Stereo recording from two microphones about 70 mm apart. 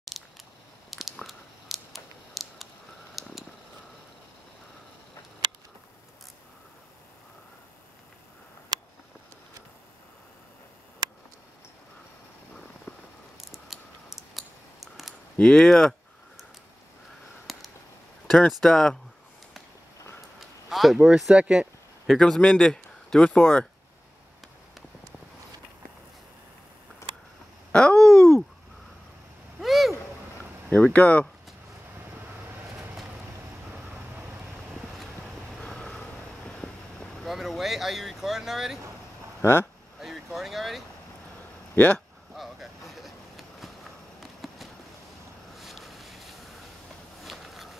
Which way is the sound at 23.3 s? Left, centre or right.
Left.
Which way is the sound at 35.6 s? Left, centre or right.
Centre.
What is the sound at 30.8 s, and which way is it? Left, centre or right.
Speech, left.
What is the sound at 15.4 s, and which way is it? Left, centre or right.
Speech, centre.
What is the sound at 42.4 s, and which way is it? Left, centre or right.
Vehicle, centre.